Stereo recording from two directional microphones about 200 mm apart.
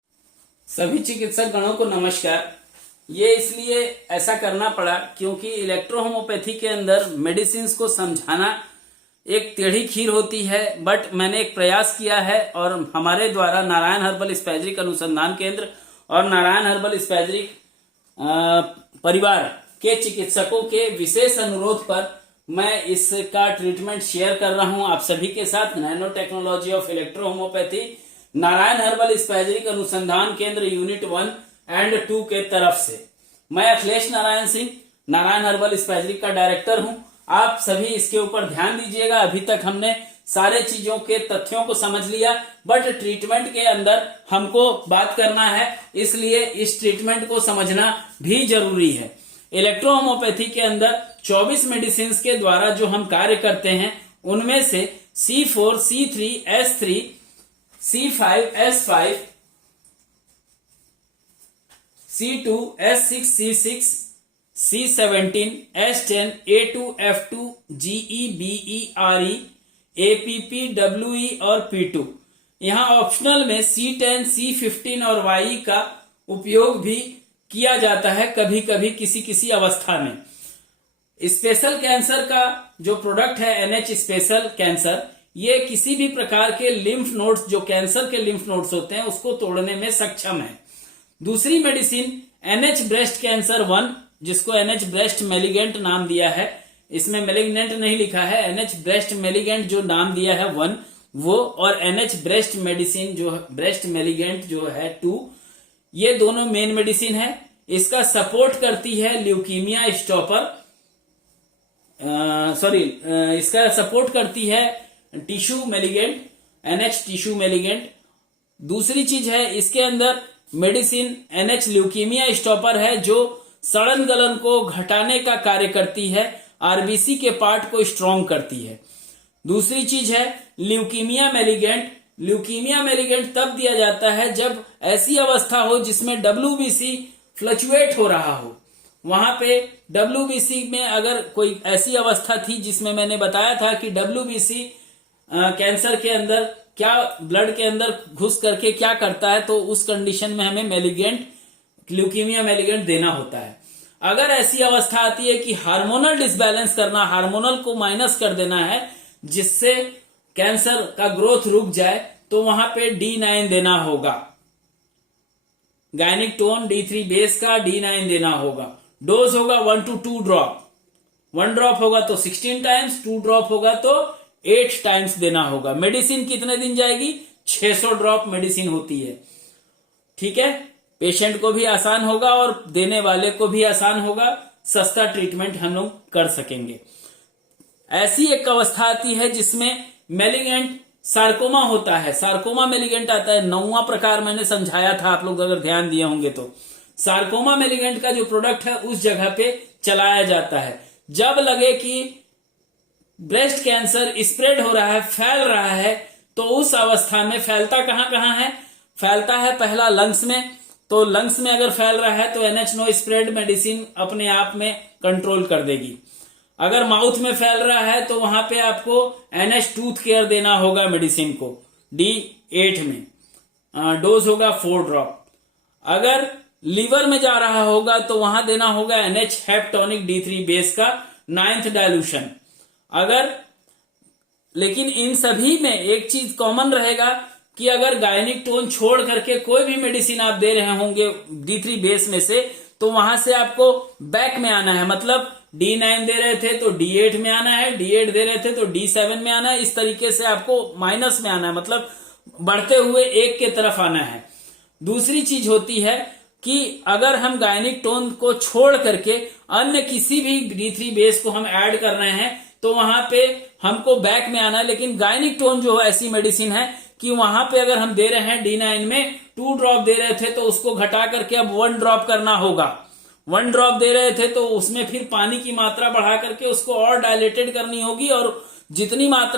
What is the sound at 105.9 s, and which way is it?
A woman's voice, 35° left (ahead or behind).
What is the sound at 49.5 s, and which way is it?
Speech, 30° left (ahead or behind).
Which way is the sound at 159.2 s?
40° left (ahead or behind).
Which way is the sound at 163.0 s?
35° left (ahead or behind).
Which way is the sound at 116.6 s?
35° left (ahead or behind).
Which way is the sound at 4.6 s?
10° left (ahead or behind).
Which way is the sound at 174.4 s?
35° left (ahead or behind).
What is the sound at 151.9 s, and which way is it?
A man's voice, 40° left (ahead or behind).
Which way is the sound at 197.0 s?
40° left (ahead or behind).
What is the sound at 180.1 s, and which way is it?
A man's voice, 35° left (ahead or behind).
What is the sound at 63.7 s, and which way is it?
A man's voice, 45° left (ahead or behind).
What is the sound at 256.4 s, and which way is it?
Speech, 25° left (ahead or behind).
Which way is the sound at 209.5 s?
25° left (ahead or behind).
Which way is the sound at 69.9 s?
40° left (ahead or behind).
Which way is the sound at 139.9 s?
35° left (ahead or behind).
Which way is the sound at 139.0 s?
45° left (ahead or behind).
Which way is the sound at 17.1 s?
20° left (ahead or behind).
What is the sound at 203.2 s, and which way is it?
A man's voice, 35° left (ahead or behind).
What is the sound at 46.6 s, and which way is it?
A man's voice, 45° left (ahead or behind).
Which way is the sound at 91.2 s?
45° left (ahead or behind).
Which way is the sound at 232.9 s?
30° left (ahead or behind).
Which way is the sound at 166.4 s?
40° left (ahead or behind).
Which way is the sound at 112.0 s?
40° left (ahead or behind).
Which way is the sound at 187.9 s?
25° left (ahead or behind).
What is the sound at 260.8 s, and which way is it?
Speech, 40° left (ahead or behind).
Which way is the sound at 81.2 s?
45° left (ahead or behind).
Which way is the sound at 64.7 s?
35° left (ahead or behind).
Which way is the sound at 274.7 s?
40° left (ahead or behind).